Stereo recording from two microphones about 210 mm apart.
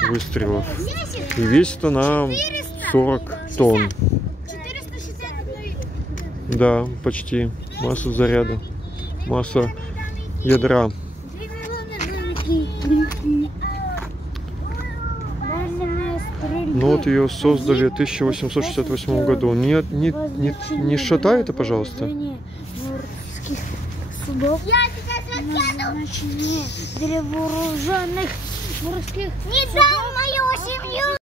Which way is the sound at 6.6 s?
5° left (ahead or behind).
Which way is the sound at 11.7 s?
45° left (ahead or behind).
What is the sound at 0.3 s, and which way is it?
Speech, 5° left (ahead or behind).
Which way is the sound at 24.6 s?
55° left (ahead or behind).